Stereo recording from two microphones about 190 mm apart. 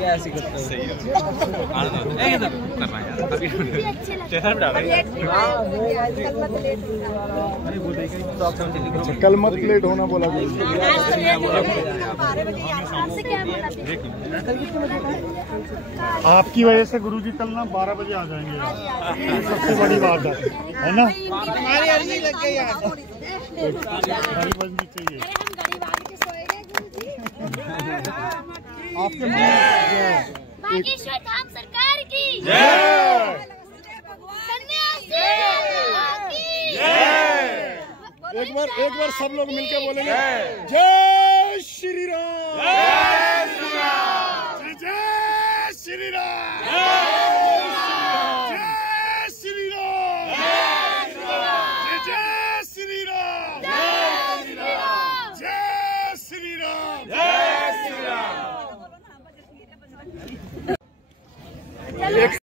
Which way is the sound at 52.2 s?
50° left (ahead or behind).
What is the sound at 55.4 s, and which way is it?
Yell, 50° left (ahead or behind).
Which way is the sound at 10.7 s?
30° left (ahead or behind).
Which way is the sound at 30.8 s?
5° left (ahead or behind).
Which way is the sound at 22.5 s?
50° left (ahead or behind).